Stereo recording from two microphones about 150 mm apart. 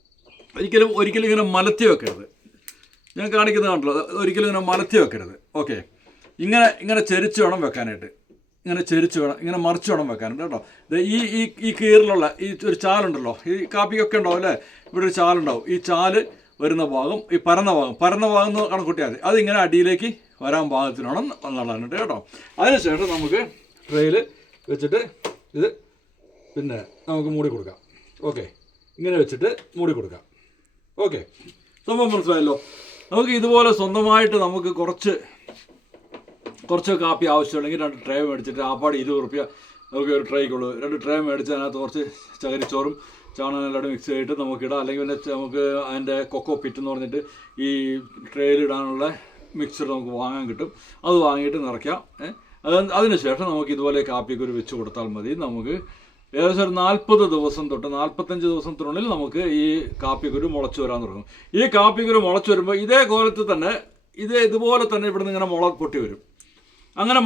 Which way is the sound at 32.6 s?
10° right (ahead or behind).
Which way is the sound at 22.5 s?
Centre (ahead or behind).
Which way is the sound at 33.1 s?
15° left (ahead or behind).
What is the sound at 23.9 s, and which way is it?
Cricket, 20° left (ahead or behind).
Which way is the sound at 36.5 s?
15° left (ahead or behind).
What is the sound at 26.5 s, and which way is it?
Cricket, 20° left (ahead or behind).